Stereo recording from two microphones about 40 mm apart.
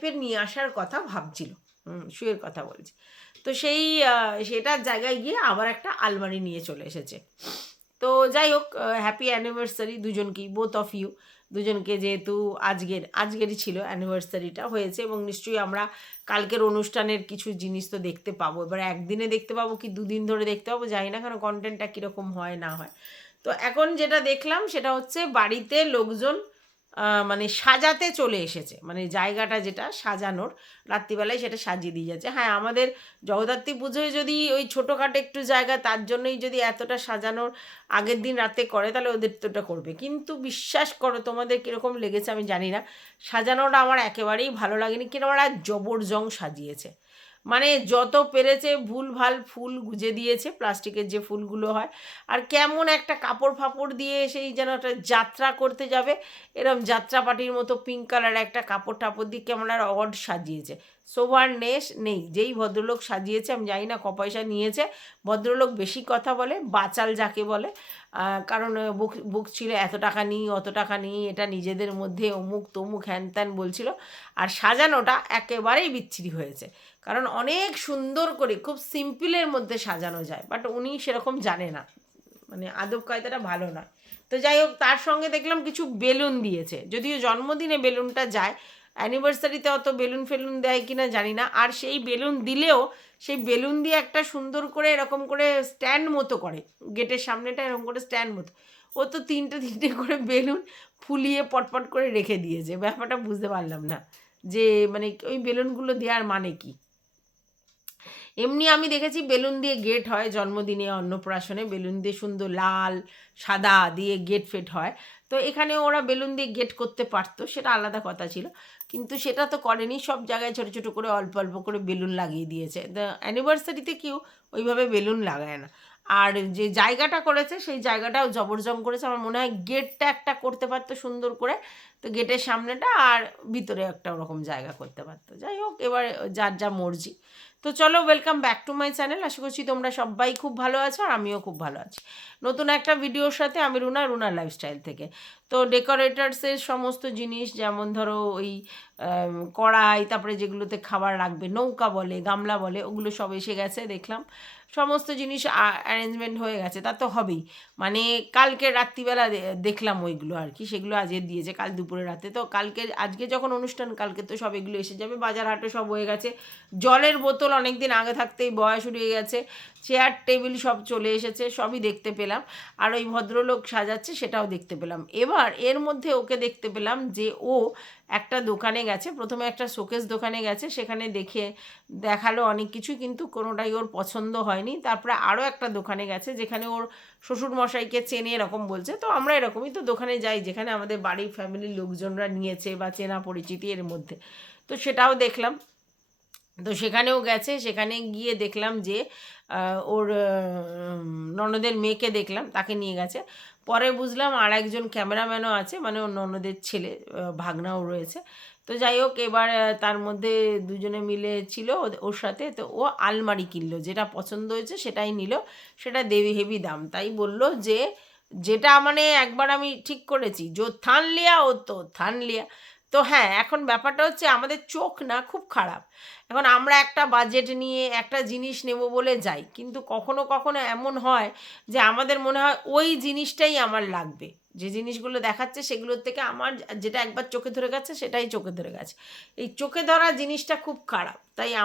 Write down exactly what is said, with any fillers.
ফের নিয়ে আসার কথা ভাবছিল, হুম শুয়ের কথা বলছি। তো সেই সেটার জায়গায় গিয়ে আবার একটা আলমারি নিয়ে চলে এসেছে। তো যাই হোক, হ্যাপি অ্যানিভার্সারি দুজনকেই, বোথ অফ ইউ, দুজনকে, যেহেতু আজকের আজকেরই ছিল অ্যানিভার্সারিটা হয়েছে, এবং নিশ্চয়ই আমরা কালকের অনুষ্ঠানের কিছু জিনিস তো দেখতে পাবো। এবার একদিনে দেখতে পাবো কি দুদিন ধরে দেখতে পাবো জানি না, কারণ কন্টেন্টটা কীরকম হয় না হয়। তো এখন যেটা দেখলাম সেটা হচ্ছে বাড়িতে লোকজন মানে সাজাতে চলে এসেছে, মানে জায়গাটা যেটা সাজানোর রাত্রিবেলায় সেটা সাজিয়ে দিয়ে যাচ্ছে। হ্যাঁ, আমাদের জগদ্ধাত্রী পুজোয় যদি ওই ছোটোখাটো একটু জায়গা, তার জন্যই যদি এতটা সাজানোর আগের দিন রাতে করে, তাহলে ওদের তো ওটা করবে। কিন্তু বিশ্বাস করো, তোমাদের কীরকম লেগেছে আমি জানি না, সাজানোটা আমার একেবারেই ভালো লাগেনি। কিনা ওরা জবরজং সাজিয়েছে, মানে যত পেরেছে ভুল ভাল ফুল গুজে দিয়েছে, প্লাস্টিকের যে ফুলগুলো হয়, আর কেমন একটা কাপড় ফাপড় দিয়ে সেই যেন একটা যাত্রা করতে যাবে এরকম যাত্রা পার্টির মতো পিঙ্ক কালার একটা কাপড় টাপড় দিয়ে কেমন আর অড সাজিয়েছে। শোভার নেশ নেই। যেই ভদ্রলোক সাজিয়েছে, আমি জানি না ক পয়সা নিয়েছে, ভদ্রলোক বেশি কথা বলে, বাচাল যাকে বলে, কারণ বুক বুক ছিল এত টাকা নিই অত টাকা নিই, এটা নিজেদের মধ্যে অমুক তমুক হ্যান ত্যান বলছিল। আর সাজানোটা একেবারেই বিচ্ছিরি হয়েছে, কারণ অনেক সুন্দর করে খুব সিম্পলের মধ্যে সাজানো যায়, বাট উনি সেরকম জানে না, মানে আদব কায়দাটা ভালো নয়। তো যাই হোক, তার সঙ্গে দেখলাম কিছু বেলুন দিয়েছে, যদিও জন্মদিনে বেলুনটা যায়, অ্যানিভার্সারিতে অত বেলুন ফেলুন দেয় কিনা জানি না। আর সেই বেলুন দিলেও সেই বেলুন দিয়ে একটা সুন্দর করে এরকম করে স্ট্যান্ড মতো করে, গেটের সামনেটা এরকম করে স্ট্যান্ড মতো, ও তো তিনটে তিনটে করে বেলুন ফুলিয়ে পটপট করে রেখে দিয়েছে। ব্যাপারটা বুঝতে পারলাম না যে মানে ওই বেলুনগুলো দেওয়ার মানে কি। এমনি আমি দেখেছি বেলুন দিয়ে গেট হয় জন্মদিনে, অন্নপ্রাশনে বেলুন দিয়ে সুন্দর লাল সাদা দিয়ে গেট ফেট হয়। তো এখানে ওরা বেলুন দিয়ে গেট করতে পারতো, সেটা আলাদা কথা ছিল, কিন্তু সেটা তো করেনি। সব জায়গায় ছোটো ছোটো করে অল্প অল্প করে বেলুন লাগিয়ে দিয়েছে। দ্য অ্যানিভার্সারিতে কেউ ওইভাবে বেলুন লাগায় না। আর যে জায়গাটা করেছে সেই জায়গাটাও জবরজং করেছে। আমার মনে হয় গেটটা একটা করতে পারতো সুন্দর করে, তো গেটের সামনেটা আর ভিতরে একটা ওরকম জায়গা করতে পারতো। যাই হোক, এবার যার যা মর্জি। তো চলো, welcome back to my channel. আশা করছি তোমরা সবাই খুব ভালো আছো, আর আমিও খুব ভালো আছি। নতুন একটা ভিডিওর সাথে আমি রুনা, রুনার লাইফস্টাইল থেকে। তো ডেকোরেটার্সের সমস্ত জিনিস, যেমন ধরো ওই কড়াই, তারপরে যেগুলোতে খাবার রাখবে, নৌকা বলে, গামলা বলে, ওগুলো সব এসে গেছে দেখলাম। সমস্ত জিনিস অ্যারেঞ্জমেন্ট হয়ে গেছে, তা তো হবেই। মানে কালকে রাত্রিবেলা দেখলাম ওইগুলো আর কি, সেগুলো আজকে দিয়েছে কাল দুপুরে রাতে। তো কালকে আজকে যখন অনুষ্ঠান, কালকে তো সব এগুলো এসে যাবে। বাজার হাটে সব হয়ে গেছে। জলের বোতল অনেক দিন আগে থাকতেই বয়স উড়ে গেছে, চেয়ার টেবিল সব চলে এসেছে, সবই দেখতে পেলাম। আর ওই ভদ্রলোক সাজাচ্ছে সেটাও দেখতে পেলাম। এবার এর মধ্যে ওকে দেখতে পেলাম যে ও একটা দোকানে গেছে, প্রথমে একটা শোকেস দোকানে গেছে, সেখানে দেখে দেখালো অনেক কিছু, কিন্তু কোনোটাই ওর পছন্দ হয়নি। তারপরে আরও একটা দোকানে গেছে যেখানে ওর শ্বশুরমশাইকে চেনে এরকম বলছে। তো আমরা এরকমই তো দোকানে যাই যেখানে আমাদের বাড়ির ফ্যামিলির লোকজনরা নিয়েছে বা চেনা পরিচিতি এর মধ্যে, তো সেটাও দেখলাম। তো সেখানেও গেছে, সেখানে গিয়ে দেখলাম যে ওর ননদের মেয়েকে দেখলাম, তাকে নিয়ে গেছে। পরে বুঝলাম আর একজন ক্যামেরাম্যানও আছে, মানে ওর ননদের ছেলে, ভাগনাও রয়েছে। তো যাই হোক, এবার তার মধ্যে দুজনে মিলে ছিল ওর সাথে। তো ও আলমারি কিনলো, যেটা পছন্দ হয়েছে সেটাই নিল, সেটা দেবী হেভি দাম। তাই বলল যে যেটা মানে একবার আমি ঠিক করেছি, যো থান লিয়া ও তো থান লিয়া। তো হ্যাঁ, এখন ব্যাপারটা হচ্ছে আমাদের চোখ না খুব খারাপ। এখন আমরা একটা বাজেট নিয়ে একটা জিনিস নেব বলে যাই, কিন্তু কখনো কখনো এমন হয় যে আমাদের মনে হয় ওই জিনিসটাই আমার লাগবে, যে জিনিসগুলো দেখাচ্ছে সেগুলোর থেকে আমার যেটা একবার চোখে ধরে গেছে সেটাই চোখে ধরে গেছে। এই চোখে ধরা জিনিসটা খুব খারাপ। তাই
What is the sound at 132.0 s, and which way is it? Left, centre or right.
Speech, centre.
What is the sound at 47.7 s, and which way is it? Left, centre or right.
Speech, right.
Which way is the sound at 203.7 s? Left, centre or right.
Left.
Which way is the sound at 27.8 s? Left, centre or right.
Centre.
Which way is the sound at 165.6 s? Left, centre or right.
Left.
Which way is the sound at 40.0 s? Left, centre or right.
Right.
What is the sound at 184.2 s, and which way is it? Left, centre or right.
A woman's voice, centre.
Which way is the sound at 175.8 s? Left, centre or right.
Centre.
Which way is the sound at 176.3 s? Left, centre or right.
Centre.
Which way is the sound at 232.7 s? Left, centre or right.
Centre.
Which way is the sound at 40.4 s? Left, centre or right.
Centre.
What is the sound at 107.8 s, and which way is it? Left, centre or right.
Speech, left.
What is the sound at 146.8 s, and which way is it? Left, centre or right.
Speech, centre.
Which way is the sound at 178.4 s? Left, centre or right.
Left.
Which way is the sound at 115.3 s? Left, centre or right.
Left.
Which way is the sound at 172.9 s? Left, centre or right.
Centre.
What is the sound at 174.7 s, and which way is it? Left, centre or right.
Speech, centre.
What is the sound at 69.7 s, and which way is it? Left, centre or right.
Speech, centre.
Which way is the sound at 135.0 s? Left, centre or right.
Left.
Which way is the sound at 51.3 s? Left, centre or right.
Right.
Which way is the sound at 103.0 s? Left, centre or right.
Centre.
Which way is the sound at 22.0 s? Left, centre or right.
Centre.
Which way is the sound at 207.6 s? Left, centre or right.
Left.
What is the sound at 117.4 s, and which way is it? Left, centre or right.
Speech, left.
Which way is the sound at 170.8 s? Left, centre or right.
Left.